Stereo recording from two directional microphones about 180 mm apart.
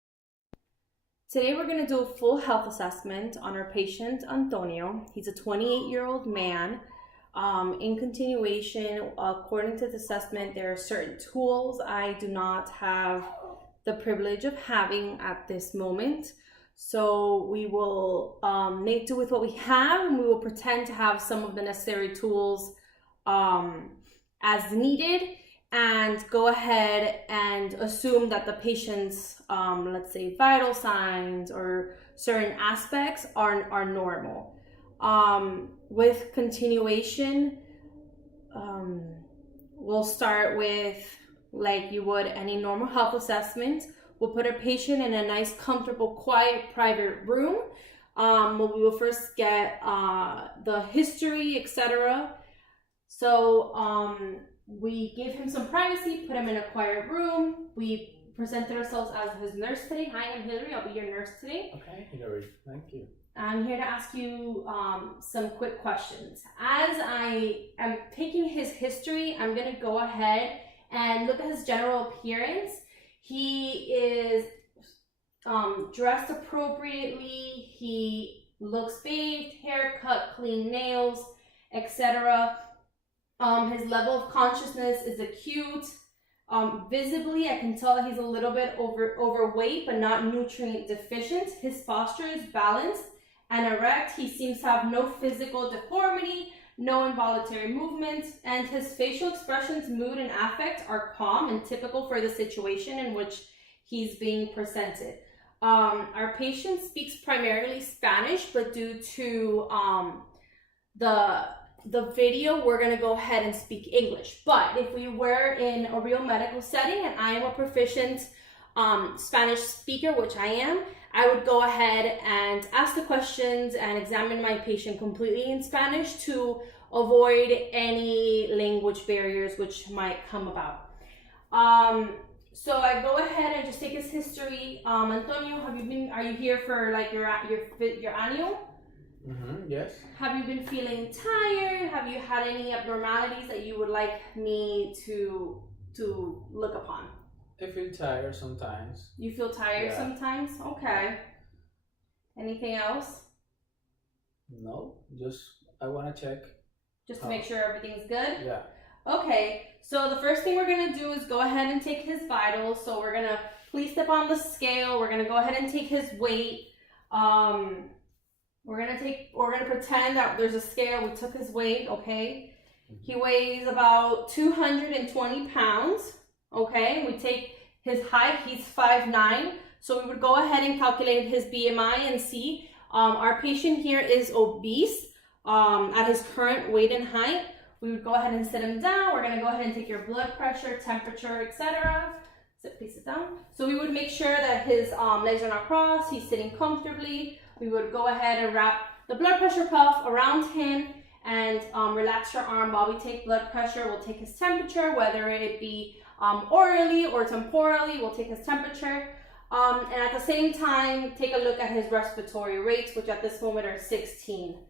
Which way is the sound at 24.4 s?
15° left (ahead or behind).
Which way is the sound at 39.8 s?
15° left (ahead or behind).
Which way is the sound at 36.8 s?
15° left (ahead or behind).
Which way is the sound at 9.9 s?
15° left (ahead or behind).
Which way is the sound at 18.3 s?
15° left (ahead or behind).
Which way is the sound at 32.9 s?
10° left (ahead or behind).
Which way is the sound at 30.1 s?
15° left (ahead or behind).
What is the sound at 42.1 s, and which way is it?
Speech, 15° left (ahead or behind).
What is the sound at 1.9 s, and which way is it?
A woman's voice, 15° left (ahead or behind).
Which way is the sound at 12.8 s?
20° left (ahead or behind).